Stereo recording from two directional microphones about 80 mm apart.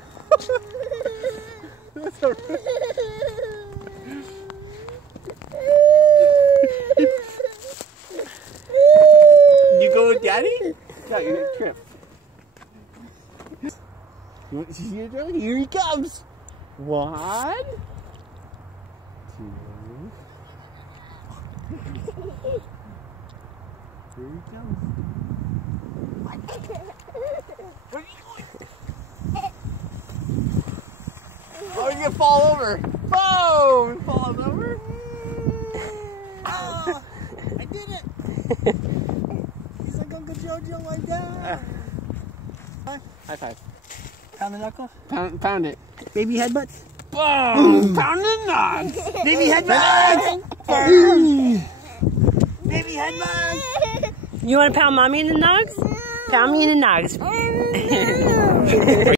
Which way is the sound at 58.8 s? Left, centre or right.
Right.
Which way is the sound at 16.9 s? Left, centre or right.
Right.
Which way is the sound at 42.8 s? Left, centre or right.
Right.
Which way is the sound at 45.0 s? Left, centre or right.
Right.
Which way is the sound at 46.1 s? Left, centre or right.
Right.